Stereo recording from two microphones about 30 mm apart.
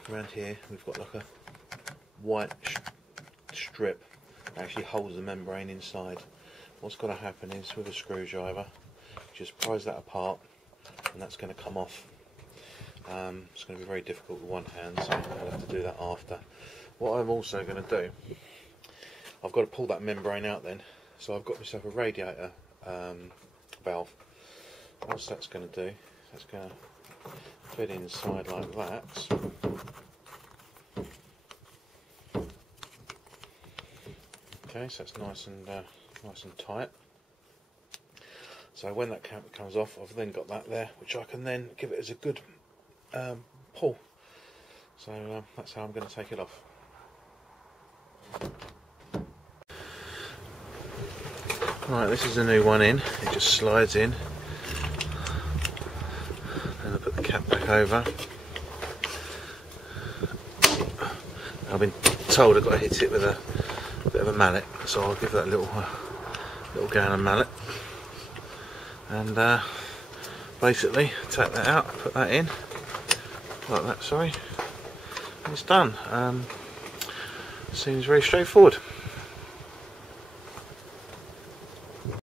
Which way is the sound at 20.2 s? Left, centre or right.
Centre.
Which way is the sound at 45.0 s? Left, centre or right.
Centre.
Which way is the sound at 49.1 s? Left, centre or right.
Centre.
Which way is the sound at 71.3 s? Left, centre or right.
Centre.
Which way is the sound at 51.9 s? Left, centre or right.
Centre.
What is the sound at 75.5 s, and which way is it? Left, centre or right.
Speech, centre.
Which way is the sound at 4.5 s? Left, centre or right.
Centre.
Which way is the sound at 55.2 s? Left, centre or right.
Centre.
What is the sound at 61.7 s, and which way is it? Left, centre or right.
Speech, centre.